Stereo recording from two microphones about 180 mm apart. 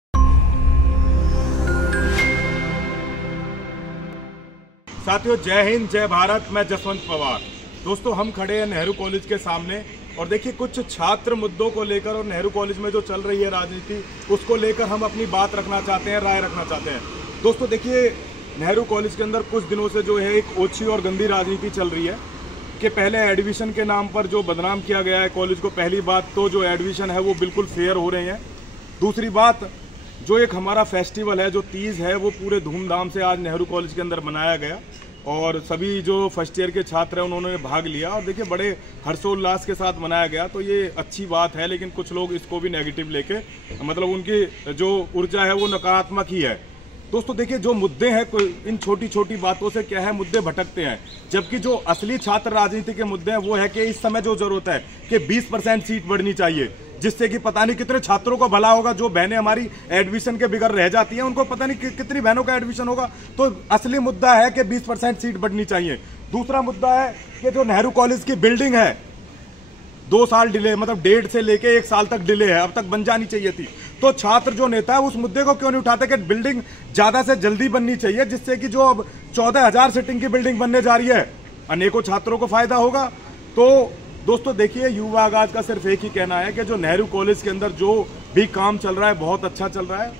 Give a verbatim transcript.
साथियों, जय हिंद, जय भारत। मैं जसवंत पवार। दोस्तों, हम खड़े हैं नेहरू कॉलेज के सामने और देखिए कुछ छात्र मुद्दों को लेकर और नेहरू कॉलेज में जो चल रही है राजनीति, उसको लेकर हम अपनी बात रखना चाहते हैं, राय रखना चाहते हैं। दोस्तों देखिए, नेहरू कॉलेज के अंदर कुछ दिनों से जो है एक ओछी और गंदी राजनीति चल रही है कि पहले एडमिशन के नाम पर जो बदनाम किया गया है कॉलेज को। पहली बात तो जो एडमिशन है वो बिल्कुल फेयर हो रहे हैं। दूसरी बात, जो एक हमारा फेस्टिवल है जो तीज है, वो पूरे धूमधाम से आज नेहरू कॉलेज के अंदर मनाया गया और सभी जो फर्स्ट ईयर के छात्र हैं उन्होंने भाग लिया और देखिए बड़े हर्षोल्लास के साथ मनाया गया। तो ये अच्छी बात है, लेकिन कुछ लोग इसको भी नेगेटिव लेके, मतलब उनकी जो ऊर्जा है वो नकारात्मक ही है। दोस्तों देखिए, जो मुद्दे हैं, कोई इन छोटी छोटी बातों से क्या है, मुद्दे भटकते हैं, जबकि जो असली छात्र राजनीति के मुद्दे हैं वो है कि इस समय जो जरूरत है कि बीस परसेंट सीट बढ़नी चाहिए, जिससे कि पता नहीं कितने छात्रों को भला होगा। जो बहनें हमारी एडमिशन के बिगड़ रह जाती हैं, उनको पता नहीं कि, कितनी बहनों का एडमिशन होगा। तो असली मुद्दा है कि बीस परसेंट सीट बढ़नी चाहिए। दूसरा मुद्दा है कि जो नेहरू कॉलेज की बिल्डिंग है, दो साल डिले, मतलब डेढ़ से लेके एक साल तक डिले है, अब तक बन जानी चाहिए थी। तो छात्र जो नेता है उस मुद्दे को क्यों नहीं उठाते कि बिल्डिंग ज्यादा से जल्दी बननी चाहिए, जिससे कि जो अब चौदह हजार सीटिंग की बिल्डिंग बनने जा रही है, अनेकों छात्रों को फायदा होगा। तो दोस्तों देखिए, युवा आगाज का सिर्फ एक ही कहना है कि जो नेहरू कॉलेज के अंदर जो भी काम चल रहा है बहुत अच्छा चल रहा है।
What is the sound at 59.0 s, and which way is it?
A man's voice, 10° left (ahead or behind).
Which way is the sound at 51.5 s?
10° left (ahead or behind).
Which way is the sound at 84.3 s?
10° left (ahead or behind).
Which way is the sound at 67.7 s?
20° left (ahead or behind).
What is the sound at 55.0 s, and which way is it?
A man's voice, 10° left (ahead or behind).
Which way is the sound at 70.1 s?
10° left (ahead or behind).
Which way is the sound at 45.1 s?
10° left (ahead or behind).